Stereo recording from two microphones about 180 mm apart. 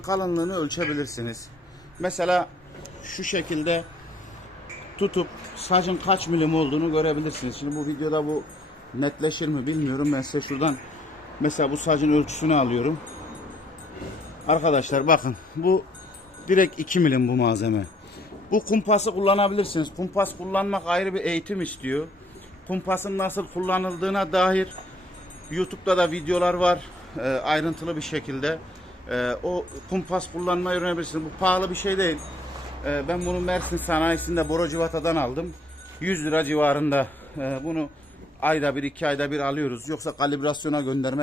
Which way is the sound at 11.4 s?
45° left (ahead or behind).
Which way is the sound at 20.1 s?
10° left (ahead or behind).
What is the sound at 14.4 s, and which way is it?
Speech, 40° left (ahead or behind).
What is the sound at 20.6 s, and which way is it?
A man's voice, 5° left (ahead or behind).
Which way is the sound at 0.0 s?
20° left (ahead or behind).